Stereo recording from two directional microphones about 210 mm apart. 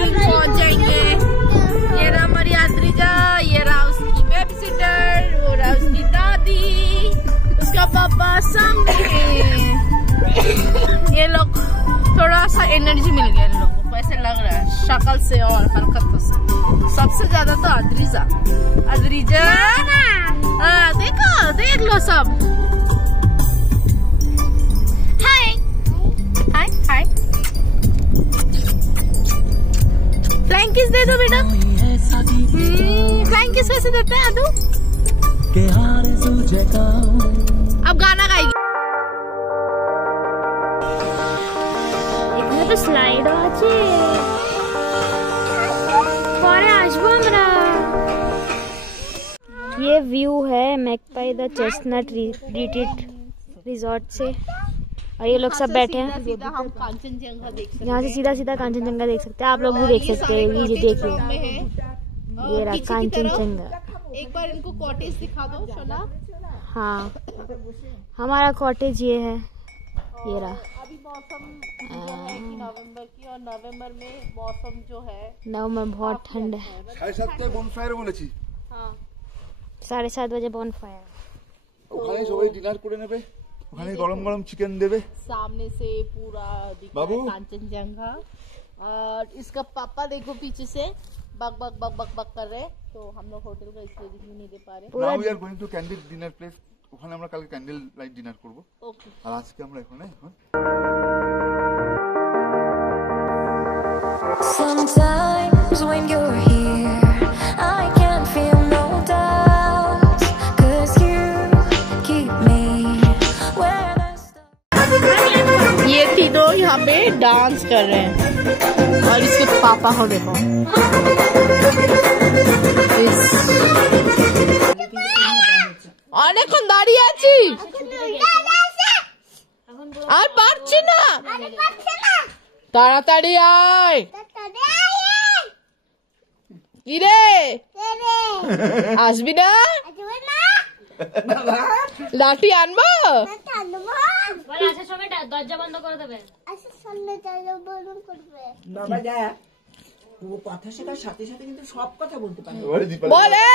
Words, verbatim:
पहुंच जाएंगे। ये रहा हमारी यात्रीजा, ये रहा उसकी बेबी सिटर, वो रहा उसकी दादी, उसका पापा सामने है। ये लोग थोड़ा सा एनर्जी मिल गया इन लोगों को, ऐसे लग रहा है शक्ल से और हरकतों से। सबसे ज्यादा तो अद्रिजा अद्रिजा हाँ देखो, देख लो सब। हाय हाय हाय, फ्लाइंग किस दे दो बेटा। फ्लाइंग किस कैसे देते हैं आदू? अब गाना गाएगी। तो स्लाइड আছে পরে আসবো আমরা। ये व्यू है magpie the chestnut retreat resort से, और ये लोग सब बैठे हैं। हम कांचनजंगा देख सकते हैं, यहाँ से सीधा सीधा कांचनजंगा देख सकते हैं। आप लोग भी देख सकते हैं, ये देखिए ये रहा कांचनजंगा। एक बार इनको कॉटेज दिखा दो सोना। हाँ हमारा कॉटेज ये है, ये रहा। अभी मौसम जो है कि नवंबर की, और नवंबर में मौसम जो है नवंबर बहुत ठंड है। साढ़े सात बजे बॉनफायर बोलेছি। हाँ साढ़े सात बजे बॉनफायर। ওখানে সবাই ডিনার করে নেবে, ওখানে গরম গরম চিকেন দেবে। सामने से पूरा दिख रहा है कांचनजंगा, और इसका पापा देखो पीछे से बक बक बक बक बक कर रहे। तो हम लोग होटल का इसलिए रिव्यू नहीं दे पा रहे। Now we are going to candle dinner place, ওখানে আমরা কালকে ক্যান্ডেল লাইট ডিনার করব। ওকে, আর আজকে আমরা এখানে এখন Sometimes when you're here I can't feel no doubt cuz you keep me where the stars। ये तीनों यहाँ पे डांस कर रहे हैं, और इसके पापा हो देखो। অনেকক্ষণ দাঁড়িয়ে আছি আর পারছি না, তাড়াতাড়ি আয়। কি রে আসবি না? লাঠি আনবো? দরজা বন্ধ করে দেবে। কথা শেখার সাথে সাথে কিন্তু সব কথা বলতে পারে।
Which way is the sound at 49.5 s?
10° right (ahead or behind).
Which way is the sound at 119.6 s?
15° right (ahead or behind).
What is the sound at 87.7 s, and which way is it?
Speech, 45° left (ahead or behind).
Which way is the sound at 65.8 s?
30° left (ahead or behind).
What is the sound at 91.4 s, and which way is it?
Speech, 15° left (ahead or behind).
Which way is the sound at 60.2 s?
40° left (ahead or behind).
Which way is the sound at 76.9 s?
45° right (ahead or behind).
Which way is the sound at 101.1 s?
Centre (ahead or behind).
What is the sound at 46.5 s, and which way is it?
Music, 55° right (ahead or behind).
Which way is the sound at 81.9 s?
25° right (ahead or behind).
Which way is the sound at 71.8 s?
20° right (ahead or behind).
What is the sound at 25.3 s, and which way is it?
Music, centre (ahead or behind).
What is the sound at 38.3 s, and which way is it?
Speech, centre (ahead or behind).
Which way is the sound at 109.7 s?
Centre (ahead or behind).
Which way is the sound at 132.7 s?
20° left (ahead or behind).